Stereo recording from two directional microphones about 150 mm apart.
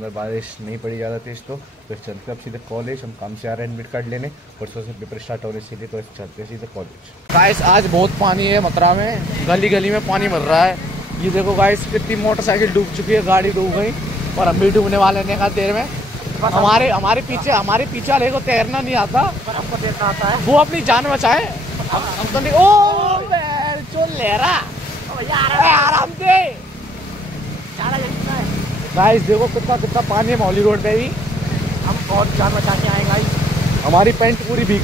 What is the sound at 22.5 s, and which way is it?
Speech, 15° right (ahead or behind).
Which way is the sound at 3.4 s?
15° right (ahead or behind).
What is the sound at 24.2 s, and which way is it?
Speech, 5° right (ahead or behind).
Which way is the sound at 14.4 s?
Centre (ahead or behind).